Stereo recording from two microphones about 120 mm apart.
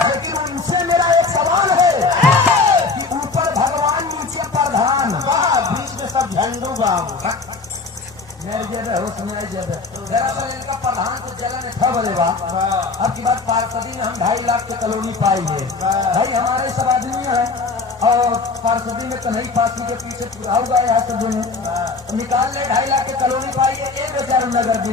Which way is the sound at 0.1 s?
30° right (ahead or behind).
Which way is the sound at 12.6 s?
30° right (ahead or behind).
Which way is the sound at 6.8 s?
30° right (ahead or behind).